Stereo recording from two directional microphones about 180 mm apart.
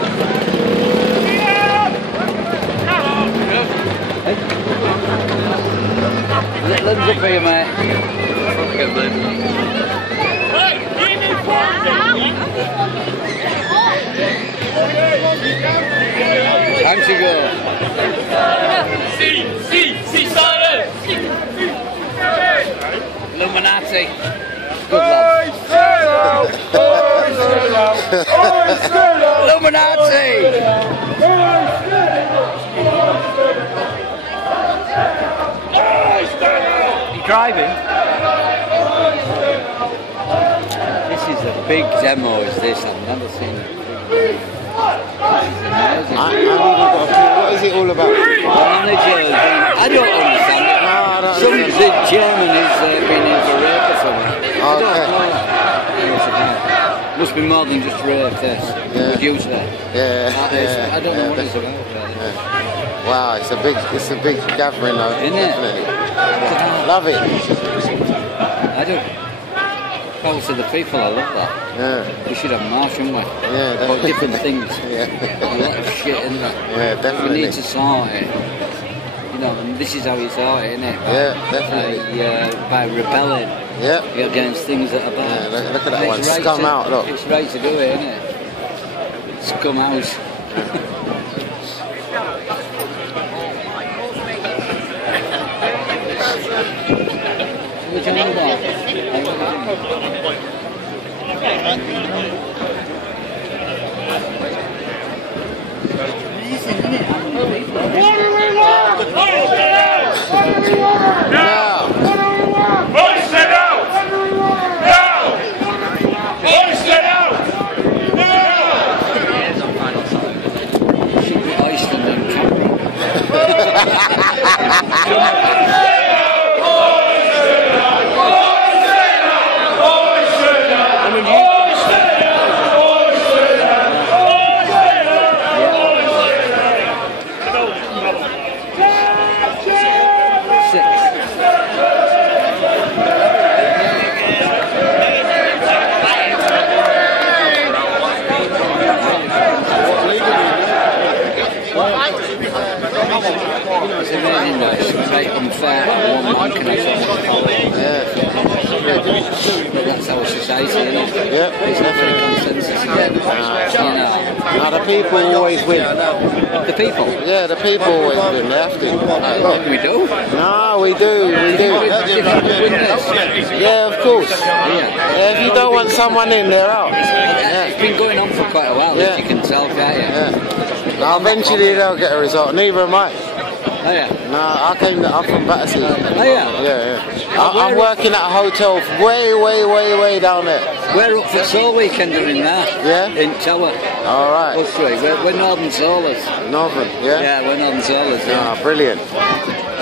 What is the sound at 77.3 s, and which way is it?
Speech, 60° left (ahead or behind).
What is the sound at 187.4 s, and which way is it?
A man's voice, 30° left (ahead or behind).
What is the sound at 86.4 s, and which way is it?
Speech, 30° left (ahead or behind).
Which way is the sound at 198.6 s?
10° left (ahead or behind).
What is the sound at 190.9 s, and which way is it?
Speech, 55° left (ahead or behind).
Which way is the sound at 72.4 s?
50° left (ahead or behind).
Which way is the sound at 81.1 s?
30° left (ahead or behind).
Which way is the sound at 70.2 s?
55° left (ahead or behind).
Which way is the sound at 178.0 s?
55° left (ahead or behind).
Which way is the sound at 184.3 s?
35° left (ahead or behind).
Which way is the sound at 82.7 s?
55° left (ahead or behind).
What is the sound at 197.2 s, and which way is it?
Speech, 60° left (ahead or behind).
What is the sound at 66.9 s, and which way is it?
Speech, 30° left (ahead or behind).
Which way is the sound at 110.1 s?
25° left (ahead or behind).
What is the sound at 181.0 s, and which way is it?
A man's voice, 25° left (ahead or behind).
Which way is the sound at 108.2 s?
45° right (ahead or behind).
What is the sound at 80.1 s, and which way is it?
Speech, 50° left (ahead or behind).